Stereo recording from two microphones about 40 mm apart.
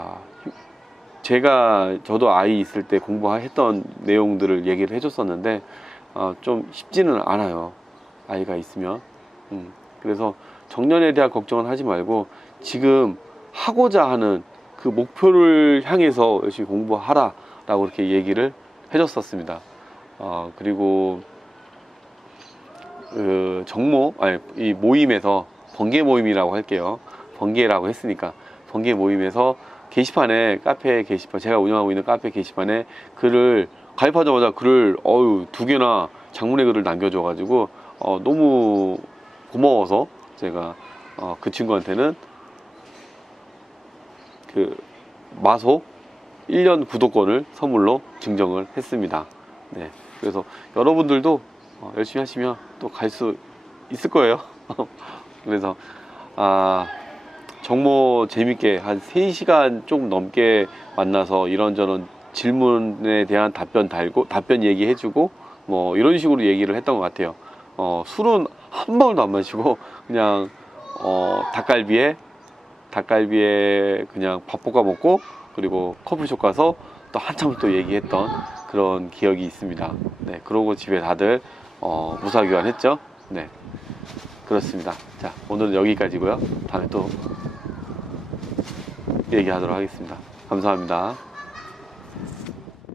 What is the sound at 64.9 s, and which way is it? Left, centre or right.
Speech, centre.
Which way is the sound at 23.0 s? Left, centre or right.
Centre.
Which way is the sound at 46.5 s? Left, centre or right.
Centre.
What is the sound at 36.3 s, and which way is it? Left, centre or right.
Speech, centre.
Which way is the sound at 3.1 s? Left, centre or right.
Centre.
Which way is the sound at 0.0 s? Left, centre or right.
Centre.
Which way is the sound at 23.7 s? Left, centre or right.
Centre.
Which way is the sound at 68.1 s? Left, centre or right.
Centre.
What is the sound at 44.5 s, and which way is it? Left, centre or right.
Speech, centre.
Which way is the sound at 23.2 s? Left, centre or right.
Centre.